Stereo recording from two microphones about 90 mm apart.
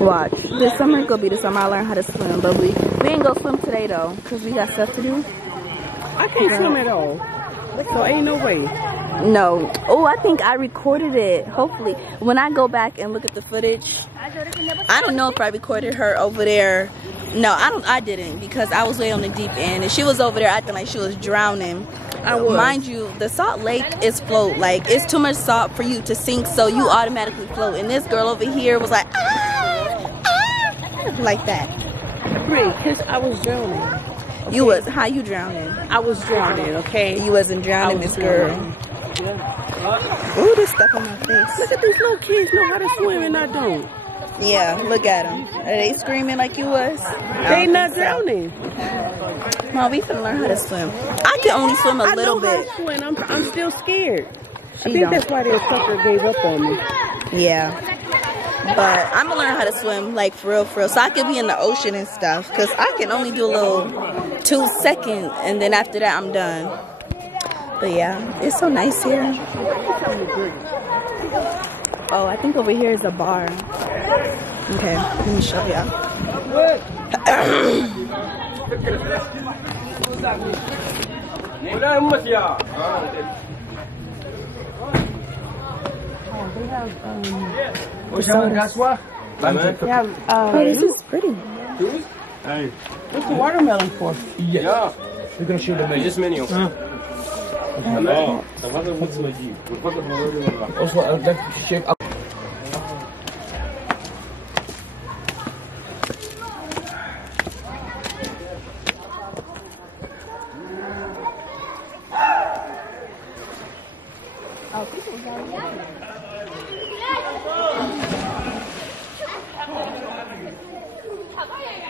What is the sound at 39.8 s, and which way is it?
Speech, 25° right (ahead or behind).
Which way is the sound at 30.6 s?
20° left (ahead or behind).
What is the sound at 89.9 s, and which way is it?
A woman's voice, 20° right (ahead or behind).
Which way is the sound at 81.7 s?
20° left (ahead or behind).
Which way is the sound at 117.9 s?
20° right (ahead or behind).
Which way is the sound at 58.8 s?
15° right (ahead or behind).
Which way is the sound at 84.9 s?
25° left (ahead or behind).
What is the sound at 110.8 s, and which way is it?
Cattle, 55° right (ahead or behind).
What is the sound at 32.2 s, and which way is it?
Speech, 20° right (ahead or behind).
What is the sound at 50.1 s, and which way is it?
Speech, 15° left (ahead or behind).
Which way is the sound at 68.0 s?
10° left (ahead or behind).